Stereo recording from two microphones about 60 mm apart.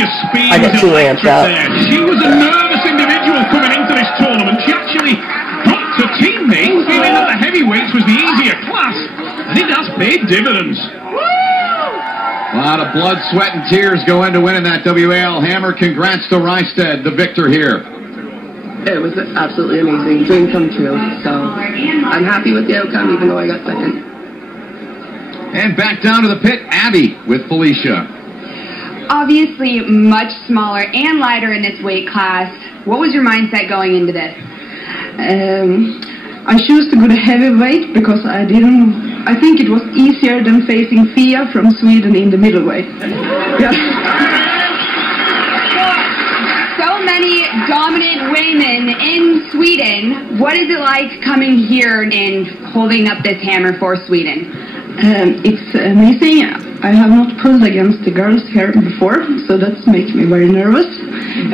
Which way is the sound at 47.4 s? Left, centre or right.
Centre.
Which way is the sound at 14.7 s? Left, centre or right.
Centre.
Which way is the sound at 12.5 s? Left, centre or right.
Left.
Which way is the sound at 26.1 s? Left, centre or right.
Centre.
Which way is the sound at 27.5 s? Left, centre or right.
Left.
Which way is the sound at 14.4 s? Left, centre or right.
Left.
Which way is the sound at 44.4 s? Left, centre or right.
Centre.